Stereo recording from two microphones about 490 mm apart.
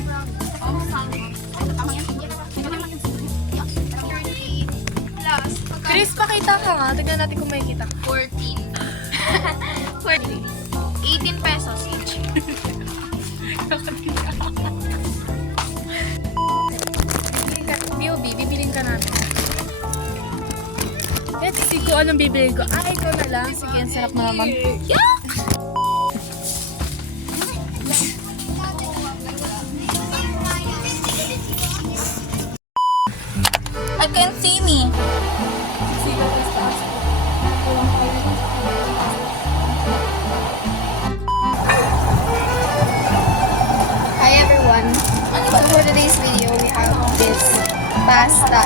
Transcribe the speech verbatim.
Chris, pakita ka nga. Tignan natin kung may kita. fourteen. fourteen. eighteen pesos each. B O B, bibilin ka namin. Let's see kung anong bibilin ko. Ah, ito na lang. Sige, ang sarap na naman. Yeah! I can't see me. Hi everyone. For today's video, we have this pasta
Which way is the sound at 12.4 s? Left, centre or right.
Right.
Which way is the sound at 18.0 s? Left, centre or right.
Right.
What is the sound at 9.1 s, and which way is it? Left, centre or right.
Music, right.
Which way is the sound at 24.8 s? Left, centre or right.
Right.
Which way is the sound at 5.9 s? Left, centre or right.
Right.